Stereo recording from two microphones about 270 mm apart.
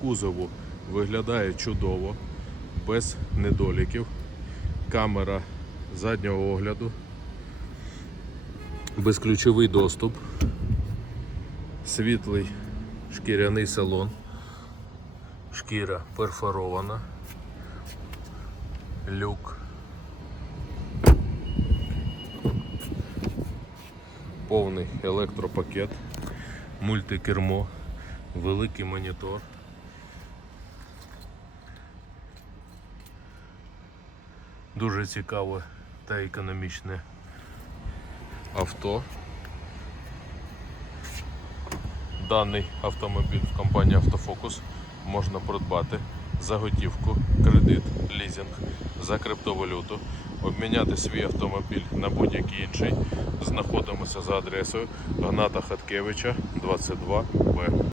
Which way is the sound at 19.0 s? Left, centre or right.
Centre.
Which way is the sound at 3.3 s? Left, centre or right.
Centre.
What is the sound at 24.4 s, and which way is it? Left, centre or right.
Speech, centre.